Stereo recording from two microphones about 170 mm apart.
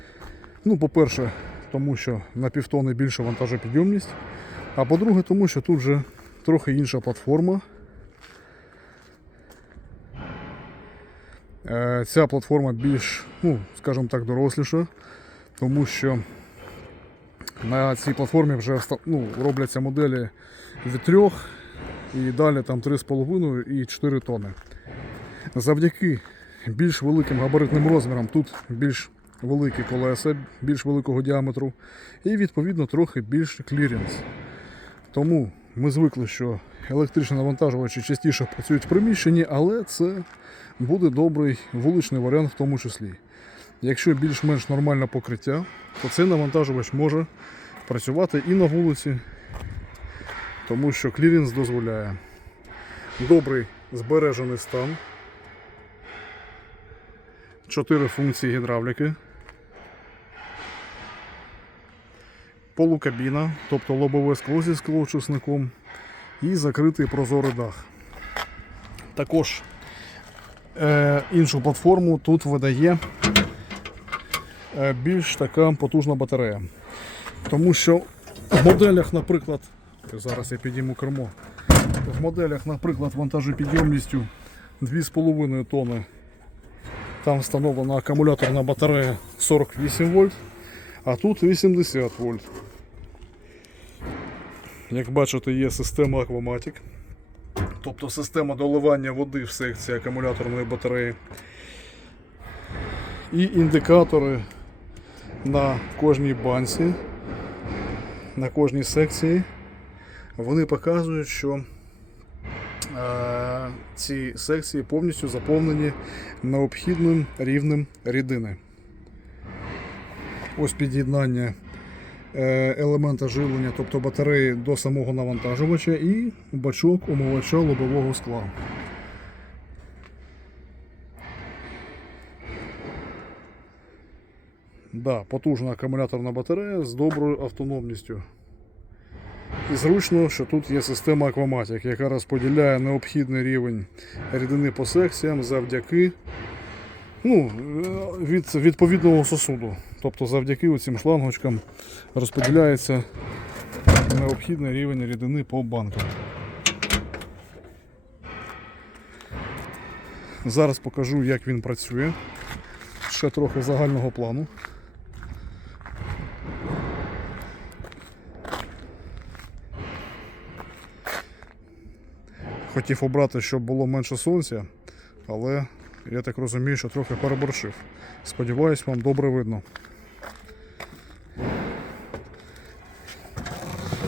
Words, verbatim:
Ну, по-перше, тому що на півтони більша вантажопідйомність, а по-друге, тому що тут вже трохи інша платформа. Ця платформа більш, ну, скажімо так, доросліша, тому що на цій платформі вже ну, робляться моделі від трьох і далі там три з половиною і чотири тони. Завдяки більш великим габаритним розмірам тут більш великі колеса, більш великого діаметру і відповідно трохи більш кліренс. Тому ми звикли, що електричні навантажувачі частіше працюють в приміщенні, але це буде добрий вуличний варіант в тому числі. Якщо більш-менш нормальне покриття, то цей навантажувач може працювати і на вулиці, тому що кліренс дозволяє. Добрий збережений стан. Чотири функції гідравліки. Полукабіна, тобто лобове скло зі склоочисником і закритий прозорий дах. Також е, іншу платформу тут видає е, більш така потужна батарея. Тому що в моделях, наприклад, зараз я підійму кермо, в моделях, наприклад, вантажопідйомністю дві з половиною тони, там встановлена акумуляторна батарея сорок вісім вольт, а тут вісімдесят вольт. Як бачите, є система Aquamatic, тобто система доливання води в секції акумуляторної батареї. І індикатори на кожній банці, на кожній секції. Вони показують, що е, ці секції повністю заповнені необхідним рівнем рідини. Ось під'єднання е, елемента живлення, тобто батареї до самого навантажувача і бачок омивача лобового скла. Да, потужна акумуляторна батарея з доброю автономністю. І зручно, що тут є система Aquamatic, яка розподіляє необхідний рівень рідини по секціям завдяки ну, від відповідного сосуду. Тобто завдяки оцим шлангочкам розподіляється необхідний рівень рідини по банкам. Зараз покажу, як він працює. Ще трохи загального плану. Хотів обрати, щоб було менше сонця, але я так розумію, що трохи переборщив. Сподіваюсь, вам добре видно.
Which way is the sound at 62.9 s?
Centre (ahead or behind).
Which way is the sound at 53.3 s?
5° left (ahead or behind).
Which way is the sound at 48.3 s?
Centre (ahead or behind).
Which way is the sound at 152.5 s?
25° left (ahead or behind).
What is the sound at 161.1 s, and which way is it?
Speech, 5° right (ahead or behind).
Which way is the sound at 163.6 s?
20° left (ahead or behind).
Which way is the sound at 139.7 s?
Centre (ahead or behind).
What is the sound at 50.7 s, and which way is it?
Speech, centre (ahead or behind).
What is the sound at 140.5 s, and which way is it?
Speech, 20° left (ahead or behind).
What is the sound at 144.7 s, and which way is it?
Speech, 20° left (ahead or behind).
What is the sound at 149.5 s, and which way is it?
Speech, 10° left (ahead or behind).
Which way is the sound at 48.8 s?
15° left (ahead or behind).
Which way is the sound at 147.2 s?
5° left (ahead or behind).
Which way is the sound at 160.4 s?
5° right (ahead or behind).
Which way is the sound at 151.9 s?
40° left (ahead or behind).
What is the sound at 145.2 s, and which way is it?
Speech, centre (ahead or behind).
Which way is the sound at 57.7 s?
5° right (ahead or behind).